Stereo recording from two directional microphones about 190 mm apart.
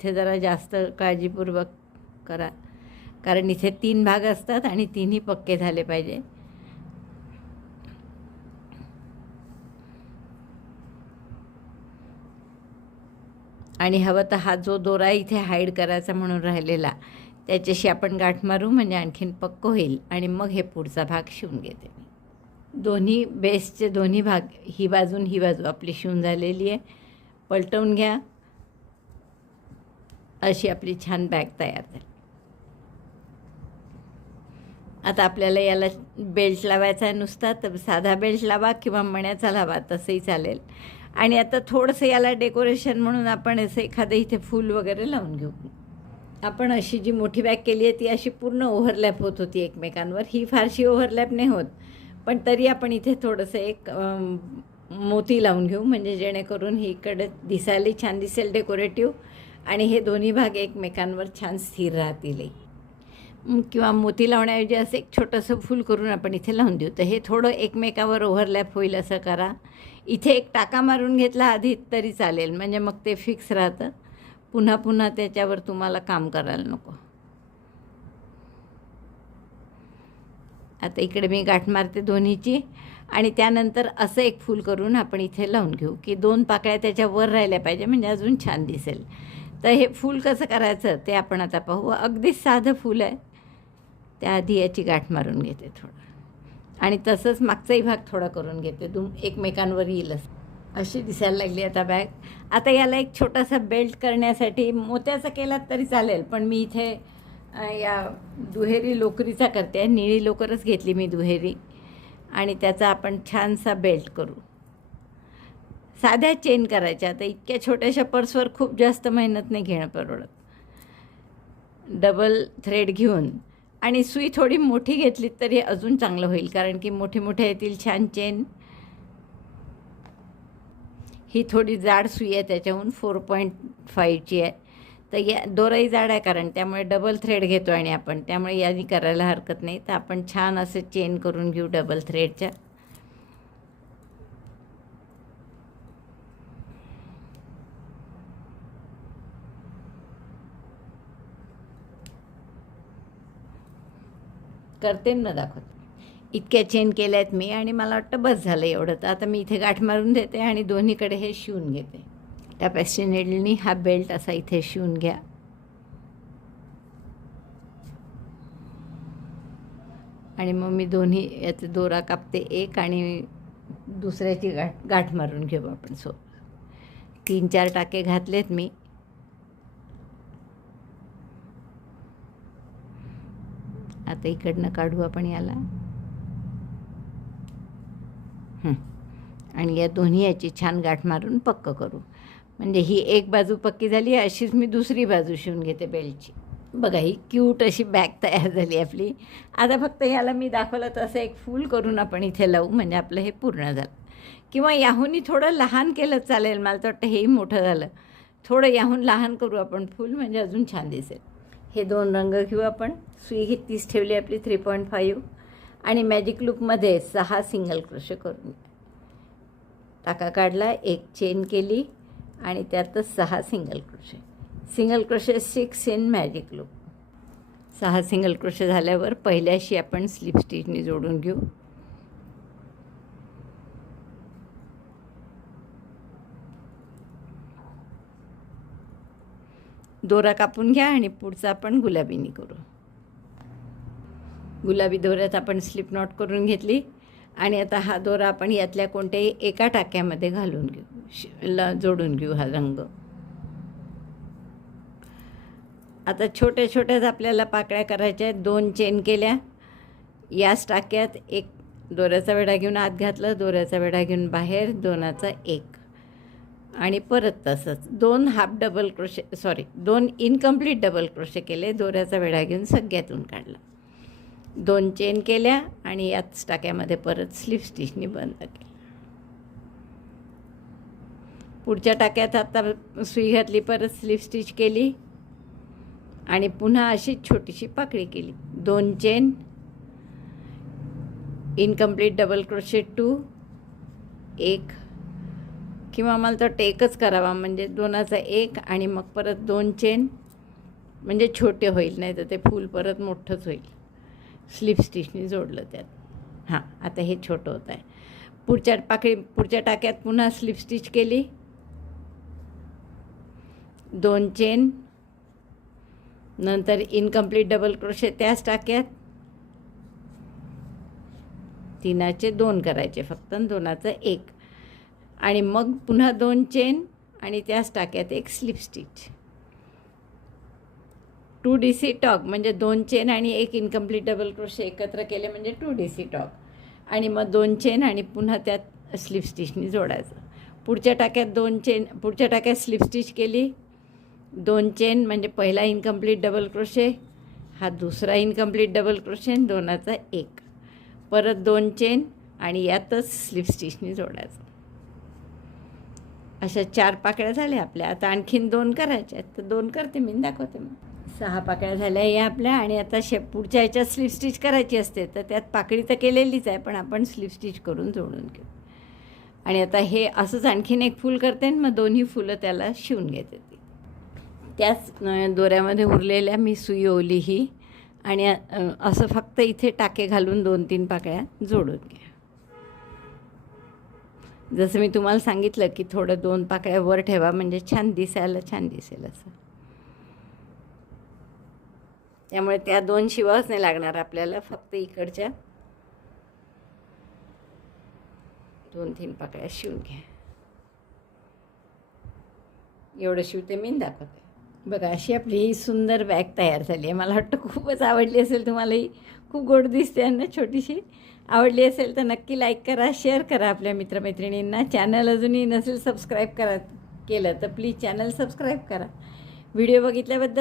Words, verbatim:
इथे जरा जास्त काळजीपूर्वक करा, कारण इथे तीन भाग असतात आणि तिन्ही पक्के झाले पाहिजे. आणि हवं तर हा जो दोरा इथे हाईड करायचा म्हणून राहिलेला त्याच्याशी आपण गाठ मारू, म्हणजे आणखीन पक्क होईल. आणि मग हे पुढचा भाग शिवून घेते मी. दोन्ही बेसचे दोन्ही भाग, ही बाजून ही बाजू आपली शिवून झालेली आहे. पलटवून घ्या. अशी आपली छान बॅग तयार झाली. आता आपल्याला याला बेल्ट लावायचा आहे नुसता, तर साधा बेल्ट लावा किंवा मण्याचा लावा तसंही चालेल. आणि आता थोडंसं याला डेकोरेशन म्हणून आपण असं एखादं इथे फूल वगैरे लावून घेऊ. आपण अशी जी मोठी बॅग केली आहे ती अशी पूर्ण ओव्हरलॅप होत होती एकमेकांवर. ही फारशी ओव्हरलॅप नाही होत, पण तरी आपण इथे थोडंसं एक मोती लावून घेऊ, म्हणजे जेणेकरून ही इकडे दिसायला छान दिसेल डेकोरेटिव्ह, आणि हे दोन्ही भाग एकमेकांवर छान स्थिर राहतील. किंवा मोती लावण्याऐवजी असं एक छोटंसं फूल करून आपण इथे लावून देऊ. तर हे थोडं एकमेकावर ओव्हरलॅप होईल असं करा. इथे एक टाका मारून घेतला आधी तरी चालेल, म्हणजे मग ते फिक्स राहतं. पुन्हा पुन्हा त्याच्यावर तुम्हाला काम करायला नको. आता इकडे मी गाठ मारते दोन्हीची, आणि त्यानंतर असं एक फूल करून आपण इथे लावून घेऊ की दोन पाकळ्या त्याच्यावर राहिल्या पाहिजे, म्हणजे अजून छान दिसेल. तर हे फूल कसं करायचं ते आपण आता पाहू. अगदीच साधं फूल आहे. त्याआधी याची गाठ मारून घेते थोडं, आणि तसंच मागचाही भाग थोडा करून घेते, दोन एकमेकांवर येईलच. अशी दिसायला लागली आता बॅग. आता याला एक छोटासा बेल्ट करण्यासाठी मोत्याचा केलात तरी चालेल, पण मी इथे या दुहेरी लोकरीचा करते. निळी लोकरच घेतली मी दुहेरी, आणि त्याचा आपण छानसा बेल्ट करू. साध्या चेन करायच्या. आता इतक्या छोट्याशा पर्सवर खूप जास्त मेहनत नाही घेणं परवडत. डबल थ्रेड घेऊन, आणि सुई थोडी मोठी घेतलीत तरी अजून चांगलं होईल, कारण की मोठे मोठे येतील छान चेन. ही थोडी जाड सुई आहे, त्याच्याहून फोर पॉईंट फाईव्हची आहे. तर या दोराही जाड आहे, कारण त्यामुळे डबल थ्रेड घेतो आणि आपण, त्यामुळे यानी करायला हरकत नाही. तर आपण छान असं चेन करून घेऊ डबल थ्रेडच्या. करते न दाखवते. इतक्या चेन केल्या आहेत मी, आणि मला वाटतं बस झालं एवढं. तर आता मी इथे गाठ मारून देते आणि दोन्हीकडे हे शिवून घेते. टॅपेस्ट्री नेडलनी हा बेल्ट असा इथे शिवून घ्या. आणि मग मी दोन्ही याचे दोरा कापते एक, आणि दुसऱ्याची गाठ गाठ मारून घेऊ आपण. सो तीन चार टाके घातलेत मी. आता इकडनं काढू आपण याला, आणि या दोन्ही याची छान गाठ मारून पक्क करू. म्हणजे ही एक बाजू पक्की झाली. अशीच मी दुसरी बाजू शिवून घेते बेल्टची. बघा ही क्यूट अशी बॅग तयार झाली आपली. आता फक्त याला मी दाखवलं तसं एक फूल करून आपण इथे लावू, म्हणजे आपलं हे पूर्ण झालं. किंवा याहूनही थोडं लहान केलं चालेल. मला तर वाटतं हेही मोठं झालं. थोडं याहून लहान करू आपण फूल, म्हणजे अजून छान दिसेल. हे दोन रंग घेऊ आपण. सुई ही तीस ठेवली आपली थ्री पॉईंट फाईव्ह, आणि मॅजिक लूपमध्ये सहा सिंगल क्रोशे करून टाका काढला, एक चेन केली आणि त्यातच सहा single crochet. Single crochet six in magic loop. सहा सिंगल क्रोशे झाल्यावर पहिल्याशी आपण स्लिप स्टिचने जोडून घेऊ. दोरा कापून घ्या आणि पुढचा आपण गुलाबीनी करू. गुलाबी दोऱ्यात आपण स्लिप नॉट करून घेतली आणि आता हा दोरा आपण यातल्या कोणत्याही एका टाक्यामध्ये घालून घेऊ, ल जोडून घेऊ हा रंग. आता छोट्या छोट्याच आपल्याला पाकळ्या करायच्या आहेत. दोन चेन केल्या, याच टाक्यात एक दोऱ्याचा वेढा घेऊन आत घातलं, दोऱ्याचा वेढा घेऊन बाहेर, दोनाचा एक आणि परत तसंच दोन हाफ डबल क्रोशे सॉरी दोन इनकम्प्लीट डबल क्रोशे केले. दोऱ्याचा वेढा घेऊन सगळ्यातून काढला, दोन चेन केल्या आणि याच टाक्यामध्ये परत स्लिप स्टिचने बंद केलं. पुढच्या टाक्यात आता सुई घातली, परत स्लिप स्टिच केली आणि पुन्हा अशी छोटीशी पाकळी केली. दोन chain, incomplete double crochet to, एक किंवा मला तर टेकच करावा म्हणजे दोनाचा एक आणि मग परत दोन चेन म्हणजे छोटे होईल, नाही तर ते फूल परत मोठंच होईल. स्लिप स्टिचने जोडलं त्यात. हां, आता हे छोटं होत आहे. पुढच्या पाकळी पुढच्या टाक्यात पुन्हा स्लिप स्टिच केली, दोन चेन, नंतर इनकम्प्लीट डबल क्रोशे त्याच टाक्यात, तीनाचे दोन करायचे फक्त, दोनाचं एक आणि मग पुन्हा दोन चेन आणि त्याच टाक्यात एक slip stitch. To D C talk म्हणजे दोन चेन आणि एक इनकम्प्लीट डबल क्रोशे एकत्र केले म्हणजे टू डी सी टॉक आणि मग दोन चेन आणि पुन्हा त्यात स्लिप स्टिचनी जोडायचं. पुढच्या टाक्यात दोन चेन पुढच्या टाक्यात स्लिप स्टिच केली, दोन चेन म्हणजे पहिला इनकम्प्लीट डबल क्रोशे, हा दुसरा इनकम्प्लीट डबल क्रोशे, दोनाचा एक, परत दोन चेन आणि यातच स्लिप स्टिचनी जोडायचं. अशा चार पाकळ्या झाल्या आपल्या. आता आणखीन दोन करायच्या आहेत, तर दोन करते मी, दाखवते मग. सहा पाकळ्या झाल्या या आपल्या आणि आता शे पुढच्या ह्याच्यात स्लिप स्टिच करायची असते, तर त्यात पाकळी तर केलेलीच आहे पण आपण स्लिप स्टिच करून जोडून घेऊ. आणि आता हे असंच आणखीन एक फूल करते आणि मग दोन्ही फुलं त्याला शिवून घेते. ती त्याच दोऱ्यामध्ये उरलेल्या मी सुई ओवली ही आणि असं फक्त इथे टाके घालून दोन तीन पाकळ्या जोडून घ्या. जसं मी तुम्हाला सांगितलं की थोडं दोन पाकळ्या वर ठेवा म्हणजे छान दिसायला छान दिसेल असं. त्यामुळे त्या दोन शिवाच नाही लागणार आपल्याला, फक्त इकडच्या दोन तीन पाकळ्या शिवून घ्या. एवढं शिवते मी दाखवते. बघा अशी आपली ही सुंदर बॅग तयार झाली आहे. मला वाटतं खूपच आवडली असेल तुम्हालाही. खूप गोड दिसते आहे ना, छोटीशी. आवडली असेल तर नक्की लाईक करा, शेअर करा आपल्या मित्रमैत्रिणींना. चॅनल अजूनही नसेल सबस्क्राईब करा केलं तर प्लीज चॅनल सबस्क्राईब करा. व्हिडिओ बघितल्याबद्दल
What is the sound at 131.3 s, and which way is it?
A woman's voice, 45° left (ahead or behind).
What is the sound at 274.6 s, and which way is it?
A woman's voice, 40° left (ahead or behind).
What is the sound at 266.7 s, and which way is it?
A woman's voice, 35° left (ahead or behind).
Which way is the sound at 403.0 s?
30° left (ahead or behind).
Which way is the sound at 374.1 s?
25° left (ahead or behind).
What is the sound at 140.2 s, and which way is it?
A woman's voice, 45° left (ahead or behind).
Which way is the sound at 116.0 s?
40° left (ahead or behind).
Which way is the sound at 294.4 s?
35° left (ahead or behind).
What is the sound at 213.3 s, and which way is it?
A woman's voice, 15° left (ahead or behind).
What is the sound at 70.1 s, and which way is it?
A woman's voice, 40° left (ahead or behind).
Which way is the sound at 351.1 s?
35° left (ahead or behind).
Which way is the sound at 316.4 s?
35° left (ahead or behind).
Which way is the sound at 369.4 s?
35° left (ahead or behind).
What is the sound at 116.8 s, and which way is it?
A woman's voice, 40° left (ahead or behind).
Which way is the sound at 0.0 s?
45° left (ahead or behind).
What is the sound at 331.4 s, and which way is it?
A woman's voice, 40° left (ahead or behind).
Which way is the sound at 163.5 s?
45° left (ahead or behind).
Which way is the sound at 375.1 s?
40° left (ahead or behind).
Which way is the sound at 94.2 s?
45° left (ahead or behind).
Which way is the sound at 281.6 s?
35° left (ahead or behind).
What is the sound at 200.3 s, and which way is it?
A woman's voice, 5° left (ahead or behind).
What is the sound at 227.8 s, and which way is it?
A woman's voice, 30° left (ahead or behind).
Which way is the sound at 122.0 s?
45° left (ahead or behind).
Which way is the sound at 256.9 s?
35° left (ahead or behind).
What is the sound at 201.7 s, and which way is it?
A woman's voice, 40° left (ahead or behind).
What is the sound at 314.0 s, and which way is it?
A woman's voice, 40° left (ahead or behind).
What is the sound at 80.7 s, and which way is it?
A woman's voice, 45° left (ahead or behind).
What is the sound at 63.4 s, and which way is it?
A woman's voice, 45° left (ahead or behind).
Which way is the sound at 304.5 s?
35° left (ahead or behind).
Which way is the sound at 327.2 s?
35° left (ahead or behind).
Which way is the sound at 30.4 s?
40° left (ahead or behind).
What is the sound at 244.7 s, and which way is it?
A woman's voice, 35° left (ahead or behind).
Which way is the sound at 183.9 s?
45° left (ahead or behind).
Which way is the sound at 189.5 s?
45° left (ahead or behind).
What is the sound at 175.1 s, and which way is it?
Speech, 35° left (ahead or behind).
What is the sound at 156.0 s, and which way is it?
A woman's voice, 40° left (ahead or behind).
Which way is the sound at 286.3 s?
35° left (ahead or behind).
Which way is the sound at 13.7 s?
50° left (ahead or behind).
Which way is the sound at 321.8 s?
35° left (ahead or behind).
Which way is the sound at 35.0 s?
40° left (ahead or behind).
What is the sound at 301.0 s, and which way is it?
A woman's voice, 40° left (ahead or behind).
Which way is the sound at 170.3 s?
50° left (ahead or behind).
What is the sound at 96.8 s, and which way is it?
A woman's voice, 45° left (ahead or behind).